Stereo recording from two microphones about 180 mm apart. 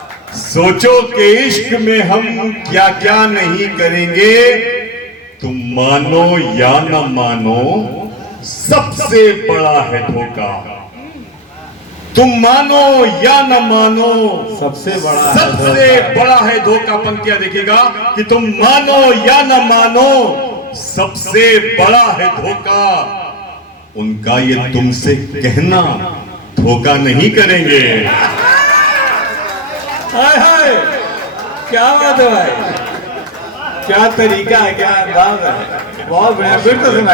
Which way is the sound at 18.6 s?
60° left (ahead or behind).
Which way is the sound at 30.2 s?
60° left (ahead or behind).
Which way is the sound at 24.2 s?
60° left (ahead or behind).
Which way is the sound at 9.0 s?
50° left (ahead or behind).